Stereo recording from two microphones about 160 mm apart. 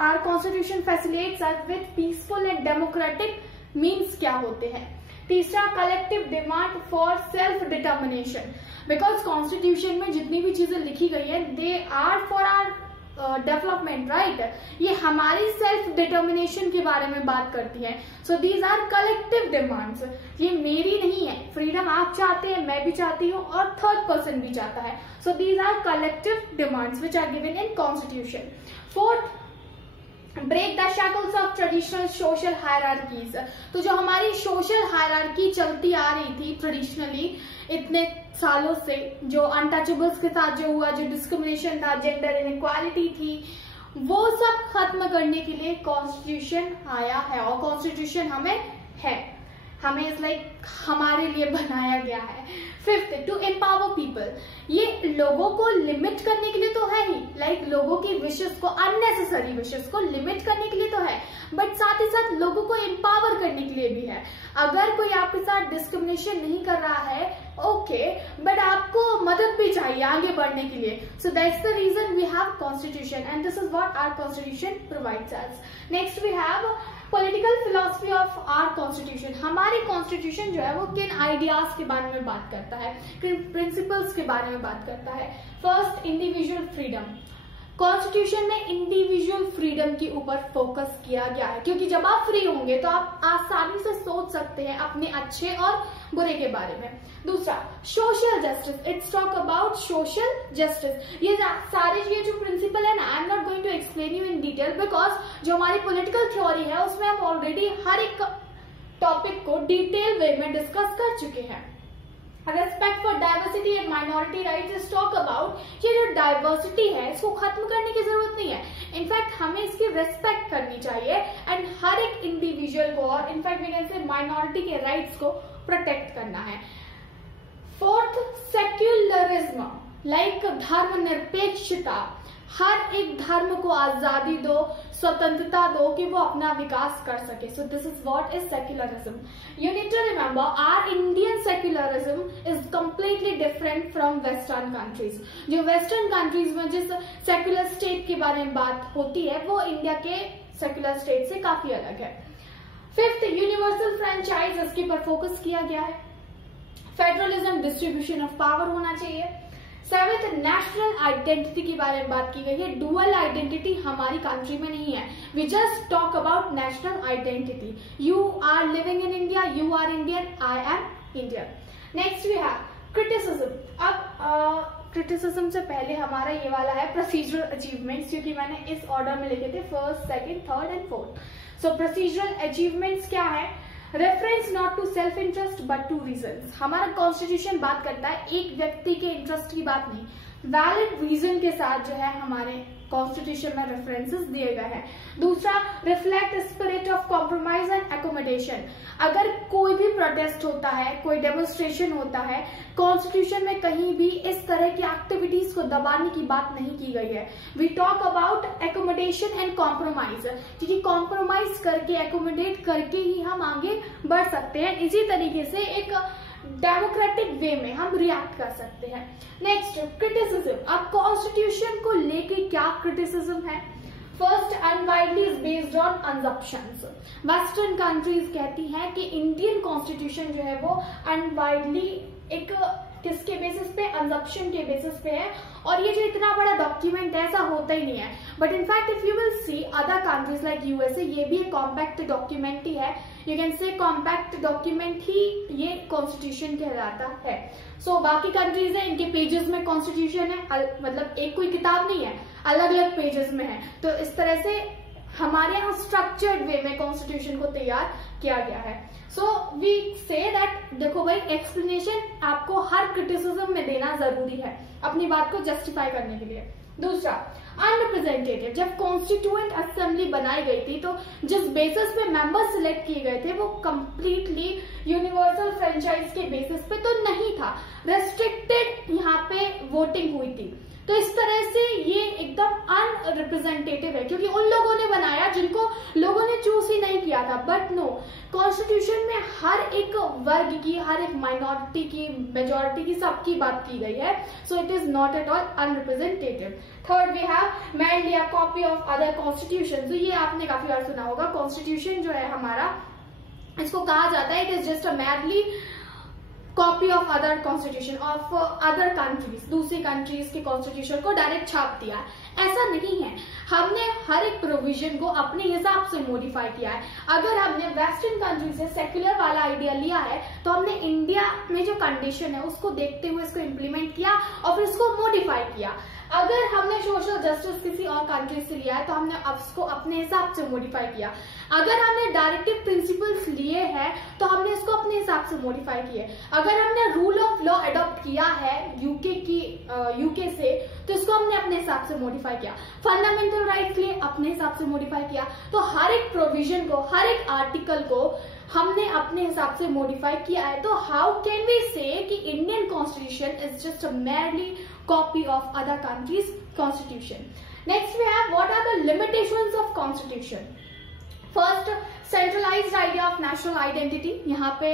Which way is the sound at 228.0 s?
25° right (ahead or behind).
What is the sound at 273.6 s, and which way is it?
Child singing, 25° right (ahead or behind).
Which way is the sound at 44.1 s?
25° left (ahead or behind).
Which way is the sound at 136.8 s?
30° right (ahead or behind).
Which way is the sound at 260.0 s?
25° right (ahead or behind).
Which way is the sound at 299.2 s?
30° right (ahead or behind).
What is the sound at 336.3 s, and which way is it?
A child's voice, 25° right (ahead or behind).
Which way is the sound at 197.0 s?
15° left (ahead or behind).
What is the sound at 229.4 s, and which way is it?
A woman's voice, 25° right (ahead or behind).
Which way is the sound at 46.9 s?
20° left (ahead or behind).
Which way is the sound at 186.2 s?
20° left (ahead or behind).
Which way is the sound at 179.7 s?
10° left (ahead or behind).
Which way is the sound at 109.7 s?
30° right (ahead or behind).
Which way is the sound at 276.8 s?
25° right (ahead or behind).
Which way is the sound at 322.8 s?
20° right (ahead or behind).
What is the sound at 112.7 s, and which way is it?
A woman's voice, 30° right (ahead or behind).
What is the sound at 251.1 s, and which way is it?
A woman's voice, 20° right (ahead or behind).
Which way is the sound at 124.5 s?
30° right (ahead or behind).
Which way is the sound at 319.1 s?
30° right (ahead or behind).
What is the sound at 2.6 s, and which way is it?
A woman's voice, 20° left (ahead or behind).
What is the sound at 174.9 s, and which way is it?
Speech, centre (ahead or behind).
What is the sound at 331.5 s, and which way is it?
A child's voice, 25° right (ahead or behind).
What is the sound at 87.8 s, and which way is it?
A woman's voice, 25° right (ahead or behind).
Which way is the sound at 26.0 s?
15° left (ahead or behind).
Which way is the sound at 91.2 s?
30° right (ahead or behind).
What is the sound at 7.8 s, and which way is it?
A woman's voice, 20° left (ahead or behind).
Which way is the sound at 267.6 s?
30° right (ahead or behind).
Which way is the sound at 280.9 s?
30° right (ahead or behind).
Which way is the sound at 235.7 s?
30° right (ahead or behind).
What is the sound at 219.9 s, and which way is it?
A woman's voice, 30° right (ahead or behind).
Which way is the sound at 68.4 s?
20° left (ahead or behind).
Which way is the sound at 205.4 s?
20° left (ahead or behind).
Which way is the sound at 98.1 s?
30° right (ahead or behind).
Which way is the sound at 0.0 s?
20° left (ahead or behind).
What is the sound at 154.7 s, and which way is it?
A woman's voice, 30° right (ahead or behind).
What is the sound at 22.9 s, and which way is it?
A woman's voice, 15° left (ahead or behind).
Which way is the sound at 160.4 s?
30° right (ahead or behind).